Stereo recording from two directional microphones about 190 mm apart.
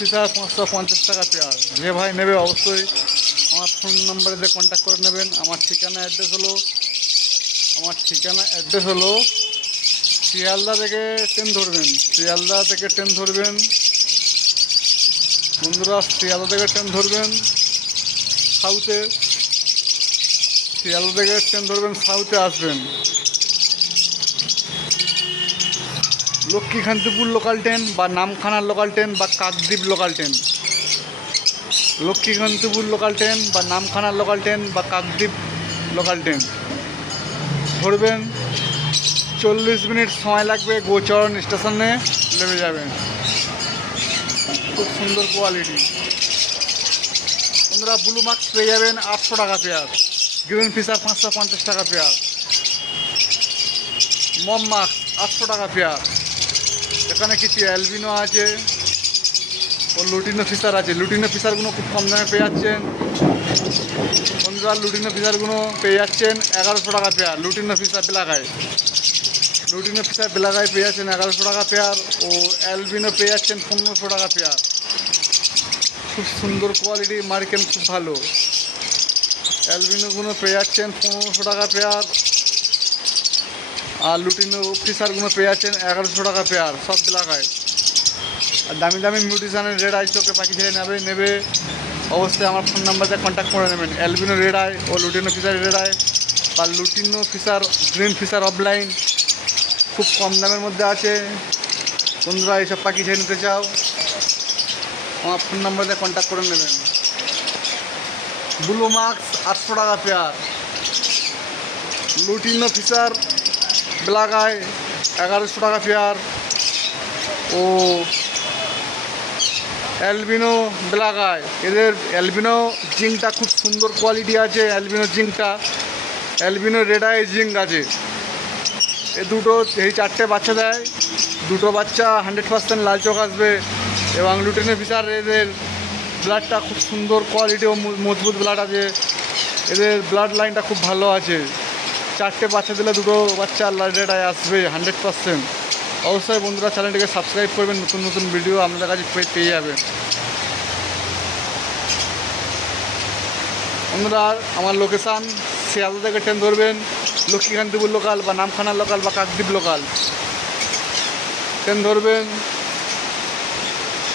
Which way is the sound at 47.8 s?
15° left (ahead or behind).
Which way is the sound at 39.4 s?
5° right (ahead or behind).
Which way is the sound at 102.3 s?
Centre (ahead or behind).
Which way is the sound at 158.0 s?
Centre (ahead or behind).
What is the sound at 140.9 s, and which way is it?
Speech, 5° right (ahead or behind).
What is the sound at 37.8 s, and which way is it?
A man's voice, centre (ahead or behind).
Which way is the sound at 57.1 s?
Centre (ahead or behind).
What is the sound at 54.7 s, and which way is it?
Speech, centre (ahead or behind).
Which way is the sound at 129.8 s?
Centre (ahead or behind).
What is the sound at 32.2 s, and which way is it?
A man's voice, 5° left (ahead or behind).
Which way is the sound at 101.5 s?
30° right (ahead or behind).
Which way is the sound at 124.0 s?
5° right (ahead or behind).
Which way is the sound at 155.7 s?
5° left (ahead or behind).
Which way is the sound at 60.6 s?
10° left (ahead or behind).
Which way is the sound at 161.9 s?
Centre (ahead or behind).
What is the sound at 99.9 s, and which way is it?
Speech, centre (ahead or behind).